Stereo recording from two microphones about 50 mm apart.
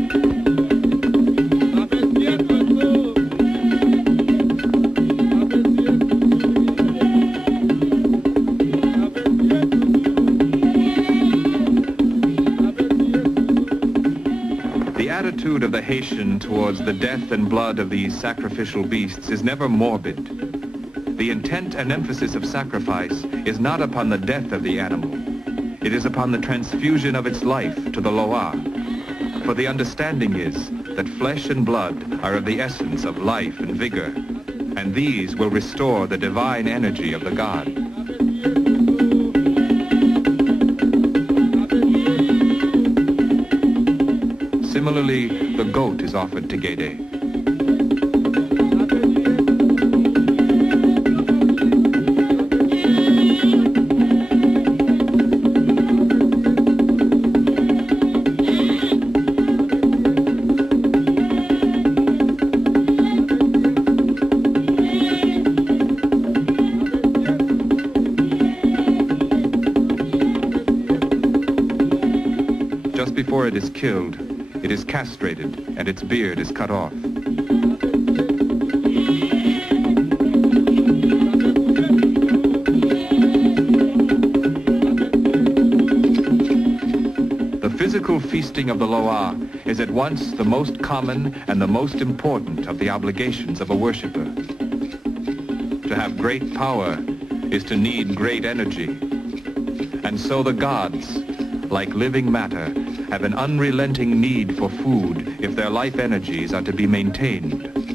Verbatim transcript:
The attitude of the Haitian towards the death and blood of these sacrificial beasts is never morbid. The intent and emphasis of sacrifice is not upon the death of the animal. It is upon the transfusion of its life to the Loa. For the understanding is that flesh and blood are of the essence of life and vigor, and these will restore the divine energy of the god. Similarly, the goat is offered to Gede. Just before it is killed, it is castrated and its beard is cut off. The physical feasting of the Loa is at once the most common and the most important of the obligations of a worshipper. To have great power is to need great energy. And so the gods, like living matter, have an unrelenting need for food if their life energies are to be maintained.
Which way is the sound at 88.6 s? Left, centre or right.
Centre.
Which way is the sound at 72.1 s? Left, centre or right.
Right.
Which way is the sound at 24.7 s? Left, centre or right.
Centre.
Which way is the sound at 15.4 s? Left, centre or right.
Centre.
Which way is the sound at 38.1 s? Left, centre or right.
Centre.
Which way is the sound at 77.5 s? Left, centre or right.
Centre.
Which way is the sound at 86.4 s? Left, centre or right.
Centre.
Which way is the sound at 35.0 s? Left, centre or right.
Centre.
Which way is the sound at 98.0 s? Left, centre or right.
Centre.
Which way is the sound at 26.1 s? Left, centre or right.
Centre.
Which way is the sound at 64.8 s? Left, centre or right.
Centre.